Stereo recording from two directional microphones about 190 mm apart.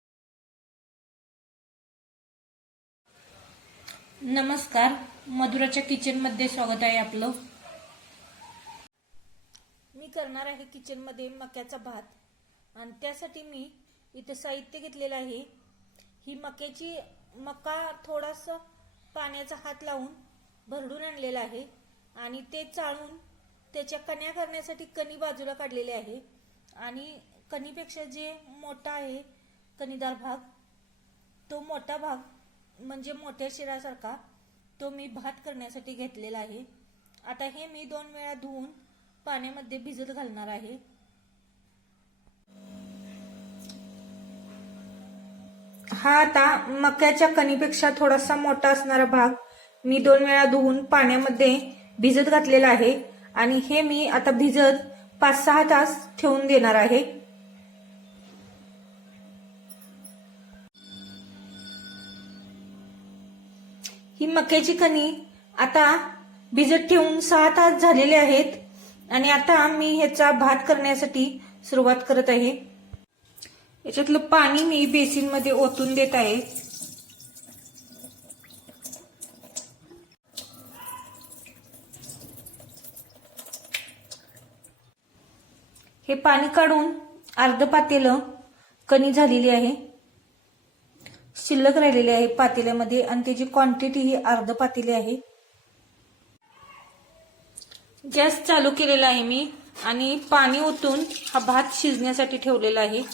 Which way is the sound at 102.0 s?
10° right (ahead or behind).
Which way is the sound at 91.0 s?
15° right (ahead or behind).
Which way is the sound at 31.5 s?
15° right (ahead or behind).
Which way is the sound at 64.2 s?
20° right (ahead or behind).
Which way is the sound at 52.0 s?
15° right (ahead or behind).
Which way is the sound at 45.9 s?
15° right (ahead or behind).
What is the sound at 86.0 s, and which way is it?
A woman's voice, 10° right (ahead or behind).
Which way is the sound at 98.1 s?
10° right (ahead or behind).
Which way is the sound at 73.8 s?
10° right (ahead or behind).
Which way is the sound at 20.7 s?
20° right (ahead or behind).